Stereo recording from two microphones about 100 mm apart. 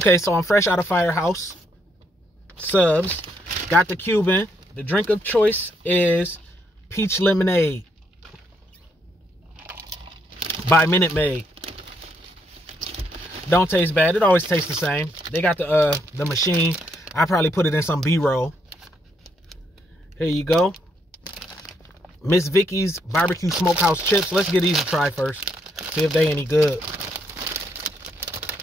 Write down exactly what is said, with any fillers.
Okay, so I'm fresh out of Firehouse Subs. Got the Cuban. The drink of choice is Peach Lemonade by Minute Maid. Don't taste bad. It always tastes the same. They got the uh the machine. I probably put it in some B-roll. Here you go. Miss Vicky's barbecue smokehouse chips. Let's get these a try first. See if they any good.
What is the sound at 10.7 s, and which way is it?
Speech, 20° left (ahead or behind).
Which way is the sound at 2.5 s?
15° left (ahead or behind).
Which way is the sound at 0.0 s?
30° left (ahead or behind).